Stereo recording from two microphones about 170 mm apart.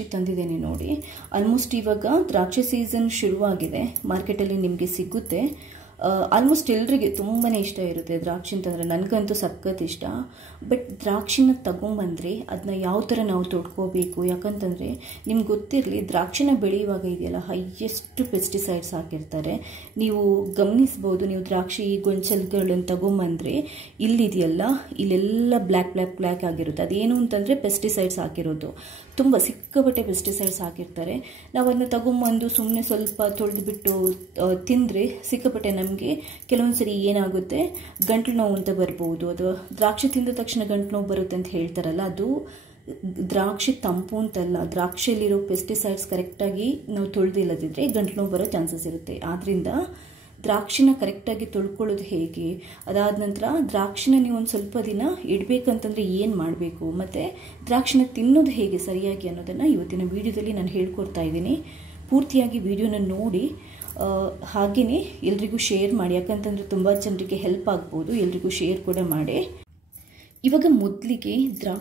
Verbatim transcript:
ತಂದಿದ್ದೇನೆ ನೋಡಿ. ಆಲ್ಮೋಸ್ಟ್ ಇವಾಗ ದ್ರಾಕ್ಷಿ ಸೀಸನ್ ಶುರುವಾಗಿದೆ, ಮಾರ್ಕೆಟಲ್ಲಿ ನಿಮಗೆ ಸಿಗುತ್ತೆ. ಆಲ್ಮೋಸ್ಟ್ ಎಲ್ರಿಗೆ ತುಂಬಾ ಇಷ್ಟ ಇರುತ್ತೆ ದ್ರಾಕ್ಷಿ ಅಂತಂದರೆ, ನನಗಂತೂ ಸಖತ್ ಇಷ್ಟ. ಬಟ್ ದ್ರಾಕ್ಷಿನ ತಗೊಂಬಂದರೆ ಅದನ್ನ ಯಾವ ಥರ ನಾವು ತೊಡ್ಕೋಬೇಕು, ಯಾಕಂತಂದರೆ ನಿಮ್ಗೆ ಗೊತ್ತಿರಲಿ ದ್ರಾಕ್ಷಿನ ಬೆಳೆಯುವಾಗ ಇದೆಯಲ್ಲ ಹೈಯೆಸ್ಟ್ ಪೆಸ್ಟಿಸೈಡ್ಸ್ ಹಾಕಿರ್ತಾರೆ. ನೀವು ಗಮನಿಸ್ಬೋದು, ನೀವು ದ್ರಾಕ್ಷಿ ಗೊಂಚಲುಗಳನ್ನು ತಗೊಂಬಂದರೆ ಇಲ್ಲಿದೆಯಲ್ಲ ಇಲ್ಲೆಲ್ಲ ಬ್ಲ್ಯಾಕ್ ಬ್ಲ್ಯಾಕ್ ಬ್ಲ್ಯಾಕ್ ಆಗಿರುತ್ತೆ. ಅದೇನು ಅಂತಂದರೆ ಪೆಸ್ಟಿಸೈಡ್ಸ್ ಹಾಕಿರೋದು, ತುಂಬ ಸಿಕ್ಕಾಪಟ್ಟೆ ಪೆಸ್ಟಿಸೈಡ್ಸ್ ಹಾಕಿರ್ತಾರೆ. ನಾವು ಅದನ್ನ ತಗೊಂಬಂದು ಸುಮ್ಮನೆ ಸ್ವಲ್ಪ ತೊಳೆದುಬಿಟ್ಟು ತಿಂದರೆ ಸಿಕ್ಕಾಪಟ್ಟೆ ನಮಗೆ ಕೆಲವೊಂದು ಸರಿ ಏನಾಗುತ್ತೆ ಗಂಟ್ಲು ನೋವು ಅಂತ ಬರ್ಬೋದು. ಅದು ದ್ರಾಕ್ಷಿ ತಿಂದ ತಕ್ಷಣ ಗಂಟ್ಲು ನೋವು ಬರುತ್ತೆ ಅಂತ ಹೇಳ್ತಾರಲ್ಲ, ಅದು ದ್ರಾಕ್ಷಿ ತಂಪು ಅಂತಲ್ಲ, ದ್ರಾಕ್ಷಿಯಲ್ಲಿರೋ ಪೆಸ್ಟಿಸೈಡ್ಸ್ ಕರೆಕ್ಟಾಗಿ ನಾವು ತೊಳೆದಿಲ್ಲದಿದ್ದರೆ ಗಂಟ್ಲು ನೋವು ಬರೋ ಚಾನ್ಸಸ್ ಇರುತ್ತೆ. ಆದ್ದರಿಂದ ದ್ರಾಕ್ಷಿನ ಕರೆಕ್ಟಾಗಿ ತೊಳ್ಕೊಳ್ಳೋದು ಹೇಗೆ, ಅದಾದ ನಂತರ ದ್ರಾಕ್ಷಿನ ನೀವು ಒಂದು ಸ್ವಲ್ಪ ದಿನ ಇಡಬೇಕಂತಂದರೆ ಏನು ಮಾಡಬೇಕು, ಮತ್ತು ದ್ರಾಕ್ಷಿನ ತಿನ್ನೋದು ಹೇಗೆ ಸರಿಯಾಗಿ ಅನ್ನೋದನ್ನು ಇವತ್ತಿನ ವಿಡಿಯೋದಲ್ಲಿ ನಾನು ಹೇಳ್ಕೊಡ್ತಾ ಇದ್ದೀನಿ. ಪೂರ್ತಿಯಾಗಿ ವಿಡಿಯೋನ ನೋಡಿ, ಹಾಗೆಯೇ ಎಲ್ರಿಗೂ ಶೇರ್ ಮಾಡಿ, ಯಾಕಂತಂದರೆ ತುಂಬ ಜನರಿಗೆ ಹೆಲ್ಪ್ ಆಗ್ಬೋದು. ಎಲ್ರಿಗೂ ಶೇರ್ ಕೂಡ ಮಾಡಿ. ಇವಾಗ ಮೊದಲಿಗೆ ದ್ರಾಕ್ಷಿ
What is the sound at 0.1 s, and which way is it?
A woman's voice, 45° right (ahead or behind).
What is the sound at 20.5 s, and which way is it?
A woman's voice, 45° right (ahead or behind).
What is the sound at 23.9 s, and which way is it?
A woman's voice, 40° right (ahead or behind).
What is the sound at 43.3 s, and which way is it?
A woman's voice, 40° right (ahead or behind).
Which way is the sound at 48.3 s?
40° right (ahead or behind).